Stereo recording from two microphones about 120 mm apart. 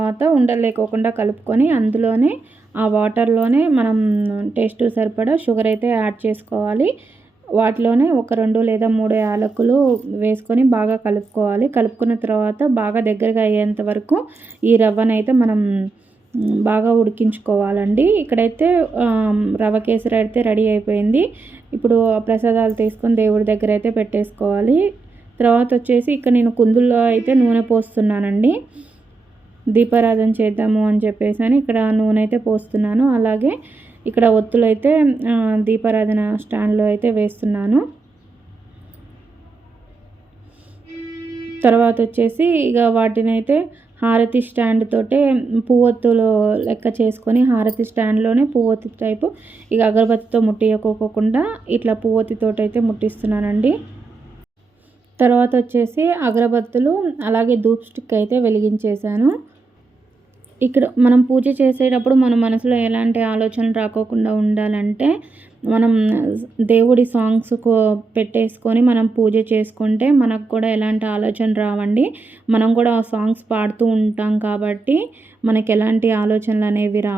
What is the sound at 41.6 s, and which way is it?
A woman's voice, 15° right (ahead or behind).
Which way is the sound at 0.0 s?
15° right (ahead or behind).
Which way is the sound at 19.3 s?
10° right (ahead or behind).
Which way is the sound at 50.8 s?
5° left (ahead or behind).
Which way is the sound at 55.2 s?
20° right (ahead or behind).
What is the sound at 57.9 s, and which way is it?
A woman's voice, 20° right (ahead or behind).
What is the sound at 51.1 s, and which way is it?
A woman's voice, 10° right (ahead or behind).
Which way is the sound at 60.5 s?
20° right (ahead or behind).